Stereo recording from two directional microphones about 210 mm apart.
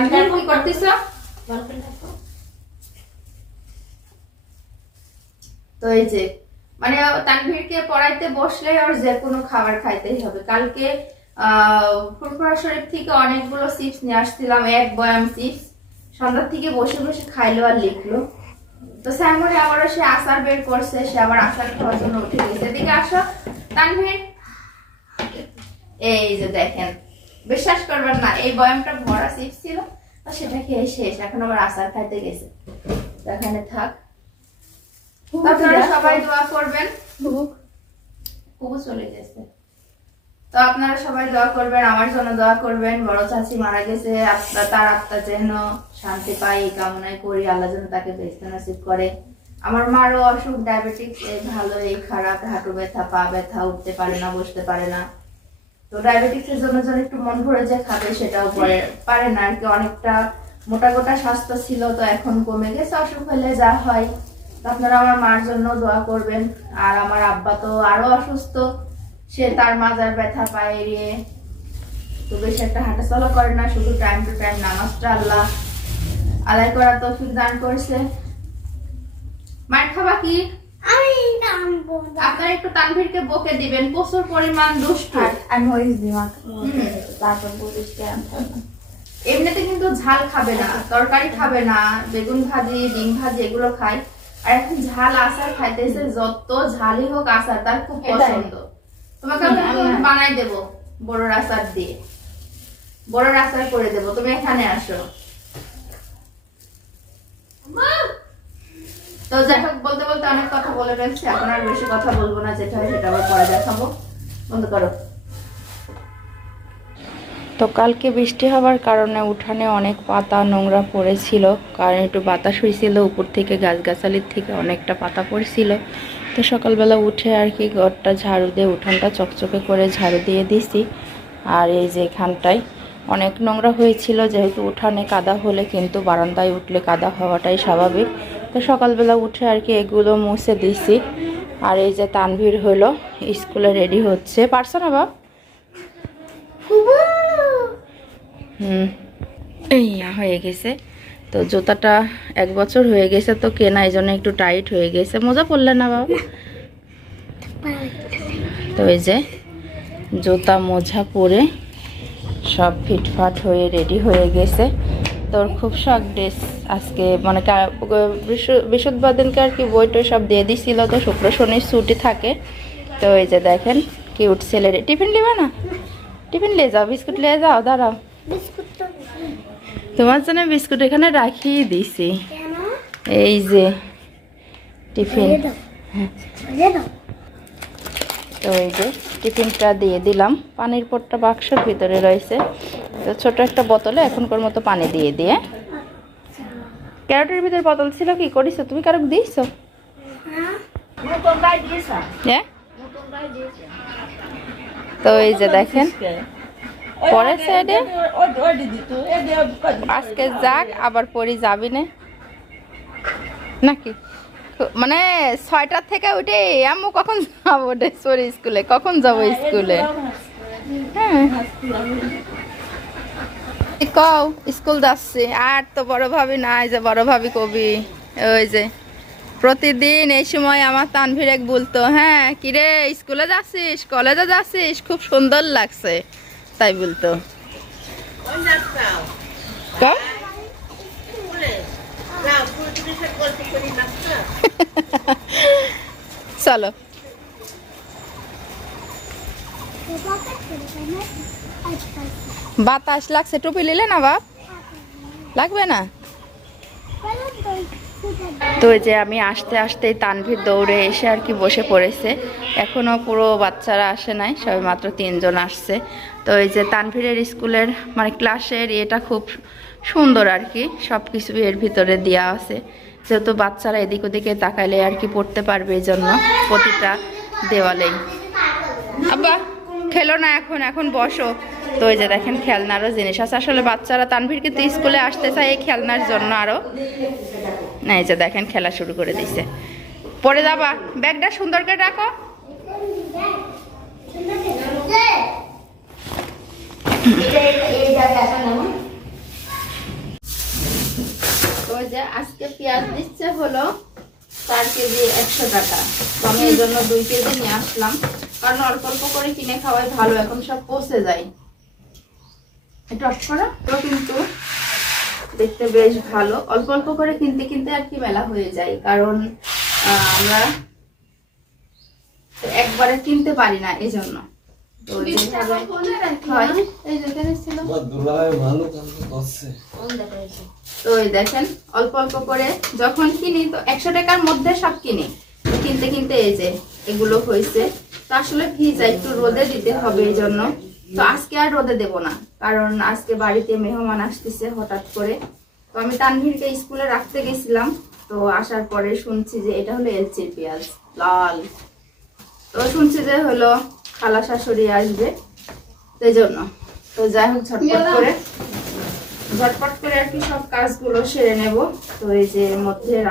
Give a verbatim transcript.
কি করতেছ? তো এই যে মানে তানভীরকে পড়াইতে বসলে আর যে কোনো খাবার খাইতেই হবে। কালকে ফুরফুরা শরীফ থেকে অনেকগুলো চিপস নিয়ে আসছিলাম, এক বয়াম চিপস, সন্ধ্যার থেকে বসে বসে খাইলো আর লিখলো। তো স্যামরে আবারও সে আচার বের করছে, সে আবার আচার খাওয়ার জন্য উঠে গেছে। এদিকে আসো তানভীর, এই যে দেখেন, বিশ্বাস করবেন না, এই বয়ামটা ভরা চিপস ছিল, সেটা খেয়ে শেষ, এখন আবার আচার খাইতে গেছে। এখানে থাক, আপনারা সবাই দোয়া করবেন। খুব চলে গেছে, তো আপনারা সবাই দোয়া করবেন, আমার জন্য দোয়া করবেন। বড় চাচি মারা গেছে, তার আত্মা যেন শান্তি পায় এই কামনাই করি, আল্লাহ যেন তাকে বেহেশত নসিব করে। আমার মারও অসুখ, ডায়াবেটিস, এই ভালো এই খারাপ, হাঁটু ব্যথা, পা ব্যথা, উঠতে পারে না, বসতে পারে না। তো ডায়াবেটিসের জন্য যেন একটু মন ভরে যে খাবে সেটাও পরে পারে না আর কি। অনেকটা মোটা গোটা স্বাস্থ্য ছিল, তো এখন কমে গেছে। অসুখ হলে যা হয়, আপনারা আমার মার জন্য দোয়া করবেন। আর আমার আব্বা তো আরো অসুস্থ, সে তার মাজার ব্যথা পায়ে এড়িয়ে তো বেশি একটা হাঁটা চলা করে না, শুধু টাইম টু টাইম নামাজটা আল্লাহ আদায় করা তৌফিক দান করেছে। মার খাবা কি? আপনারা একটু তানভীরকে বকে দিবেন, প্রচুর পরিমাণ দুষ্ট। আমি হইস দিমা তারপর বলিস কেন, এমনিতে কিন্তু ঝাল খাবে না, তরকারি খাবে না, বেগুন ভাজি, ডিম ভাজি এগুলো খায়। আর এখন ঝাল আচার খাইতেছে, যত ঝালই হোক আচার তার খুব পছন্দ। তোমাকে আমি বানাই দেবো বড়র আচার দিয়ে, বড়র আচার করে দেবো, তুমি এখানে আসো। তো যাই হোক, বলতে বলতে অনেক কথা বলে ফেলছি, এখন আর বেশি কথা বলবো না, যেটা হয় সেটা আবার পরে দেখাবো। বন্ধ করো। তো কালকে বৃষ্টি হওয়ার কারণে উঠানে অনেক পাতা নোংরা পড়েছিল, কারণ একটু বাতাস হয়েছিল, উপর থেকে গাছগাছালির থেকে অনেকটা পাতা পড়েছিল। তো সকালবেলা উঠে আর কি ঘরটা ঝাড়ু দিয়ে উঠানটা চকচকে করে ঝাড়ু দিয়ে দিছি। আর এই যে এখানটায় অনেক নোংরা হয়েছিল, যেহেতু উঠানে কাদা হলে কিন্তু বারান্দায় উঠলে কাদা হওয়াটাই স্বাভাবিক। তো সকালবেলা উঠে আর কি এগুলো মুছে দিছি। আর এই যে তানভীর হলো স্কুলে রেডি হচ্ছে, পারছো না বাবা? হুম, এই হয়ে গেছে। তো জুতাটা এক বছর হয়ে গেছে তো কেনা, এই জন্য একটু টাইট হয়ে গেছে। মোজা পরলে না বাবা? তো এই যে জুতা মোজা পরে সব ফিটফাট হয়ে রেডি হয়ে গেছে। তোর খুব শখ ড্রেস আজকে, মানে বৃহস্পতিবার দিনকে আর কি বই টই সব দিয়ে দিছিল, তো শুক্র শনির ছুটি থাকে। তো এই যে দেখেন কিউট ছেলে। টিফিন নেবে না? টিফিন নিয়ে যাও, বিস্কুট নিয়ে যাও, দাঁড়াও, তোমার জন্য বিস্কুট এখানে রাখিয়ে দিছি। এই যে টিফিন, তো এই যে টিফিনটা দিয়ে দিলাম। পানির পটটা বাক্সের ভিতরে রয়েছে, তো ছোট একটা বোতলে এখনকার মতো পানি দিয়ে দিয়ে। ক্যারেটের ভিতরে বোতল ছিল, কি করিস তুমি? কারক দিয়েছো? তো এই যে দেখেন পরের সাইডে আজকে যাক আবার পরি যাবি না নাকি মানে ছয়টার থেকে উঠে আম্মু কখন যাবো সরি স্কুলে কখন যাবো স্কুলে হ্যাঁ কও স্কুল যাচ্ছি আর তো বড় ভাবি নাই যে বড় ভাবি কবি ওই যে প্রতিদিন এই সময় আমার তানভীর এক বলতো হ্যাঁ কিরে স্কুলে যাচ্ছিস কলেজে যাচ্ছিস খুব সুন্দর লাগছে তাই বলতো চলো বাতাস লাগছে টুপি নিলে না বাপ লাগবে না তো যে আমি আসতে আসতে তানভীর দৌড়ে এসে আর কি বসে পড়েছে এখনো পুরো বাচ্চারা আসে নাই সবে মাত্র তিনজন আসছে তো এই যে তানভীরের স্কুলের মানে ক্লাসের এটা খুব সুন্দর আর কি সব কিছু এর ভিতরে দেওয়া আছে যেহেতু বাচ্চারা এদিক ওদিকে তাকাইলে আর কি পড়তে পারবে এই জন্য প্রতিটা দেওয়ালেই আব্বা খেলো না এখন এখন বসো তো এই যে দেখেন খেলনারও জিনিস আছে আসলে বাচ্চারা তানভীর কিন্তু স্কুলে আসতে চায় এই খেলনার জন্য আরও না এই যে দেখেন খেলা শুরু করে দিছে পরে যাবা ব্যাগটা সুন্দর করে রাখো তো যে আজকে পেঁয়াজ দিচ্ছে হলো চার কেজি একশো টাকা তো আমি এই জন্য দুই কেজি নিয়ে আসলাম কারণ অল্প অল্প করে কিনে খাওয়াই ভালো এখন সব পচে যায় এটা অফ করো তো কিন্তু দেখতে বেশ ভালো অল্প অল্প করে কিনতে কিনতে আর কি মেলা হয়ে যায় কারণ আমরা একবারে কিনতে পারি না এই জন্য তো যেভাবে হয় এই দেখেন ছিল তো এই দেখেন অল্প অল্প করে যখন কিনি তো একশো টাকার মধ্যে সব কিনি কিনতে কিনতে এই যে এগুলো হয়েছে তো আসলে ভিজা একটু রোদে দিতে হবে এই জন্য তো আজকে আর রোদে দেব না কারণ আজকে বাড়িতে মেহমান আসতেছে হঠাৎ করে তো আমি তানভীরকে স্কুলে রাখতে গেছিলাম তো আসার পরে শুনছি যে এটা হলো এলচির পেঁয়াজ লাল তো শুনছি যে হলো খালা শাশুড়ি আসবে সেই জন্য তো যাই হোক ঝটপট করে ঝটপট করে আর কি সব কাজগুলো সেরে নেব তো এই যে এর মধ্যে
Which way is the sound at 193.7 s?
15° left (ahead or behind).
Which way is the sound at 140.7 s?
25° left (ahead or behind).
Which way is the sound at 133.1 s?
20° left (ahead or behind).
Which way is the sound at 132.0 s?
30° left (ahead or behind).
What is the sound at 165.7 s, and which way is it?
A woman's voice, 25° left (ahead or behind).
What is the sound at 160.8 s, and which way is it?
A woman's voice, 30° left (ahead or behind).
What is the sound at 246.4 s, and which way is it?
A woman's voice, 20° left (ahead or behind).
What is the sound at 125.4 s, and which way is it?
A woman's voice, 20° left (ahead or behind).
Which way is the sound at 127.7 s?
5° left (ahead or behind).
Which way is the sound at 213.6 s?
25° left (ahead or behind).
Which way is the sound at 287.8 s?
15° left (ahead or behind).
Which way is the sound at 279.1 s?
40° left (ahead or behind).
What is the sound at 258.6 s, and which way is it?
A woman's voice, 10° left (ahead or behind).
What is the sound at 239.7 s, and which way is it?
A child's voice, 30° left (ahead or behind).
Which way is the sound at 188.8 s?
10° left (ahead or behind).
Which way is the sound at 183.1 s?
20° left (ahead or behind).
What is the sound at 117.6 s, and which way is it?
A woman's voice, 10° left (ahead or behind).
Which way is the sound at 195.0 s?
15° left (ahead or behind).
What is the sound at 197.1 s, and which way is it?
Speech, 5° left (ahead or behind).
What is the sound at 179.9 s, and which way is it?
A woman's voice, 25° left (ahead or behind).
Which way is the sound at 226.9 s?
15° left (ahead or behind).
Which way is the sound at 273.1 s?
15° left (ahead or behind).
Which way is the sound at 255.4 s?
20° left (ahead or behind).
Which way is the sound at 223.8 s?
15° left (ahead or behind).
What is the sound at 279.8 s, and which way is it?
A woman's voice, 20° left (ahead or behind).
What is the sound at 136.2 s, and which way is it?
A woman's voice, 15° left (ahead or behind).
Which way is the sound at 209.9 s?
20° left (ahead or behind).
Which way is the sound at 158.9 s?
15° left (ahead or behind).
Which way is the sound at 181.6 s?
10° left (ahead or behind).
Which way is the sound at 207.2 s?
25° left (ahead or behind).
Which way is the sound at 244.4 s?
25° left (ahead or behind).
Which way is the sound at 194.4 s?
Centre (ahead or behind).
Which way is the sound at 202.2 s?
25° left (ahead or behind).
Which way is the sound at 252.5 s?
20° left (ahead or behind).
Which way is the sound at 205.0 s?
20° left (ahead or behind).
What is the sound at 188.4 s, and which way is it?
Speech, 5° right (ahead or behind).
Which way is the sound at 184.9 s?
15° left (ahead or behind).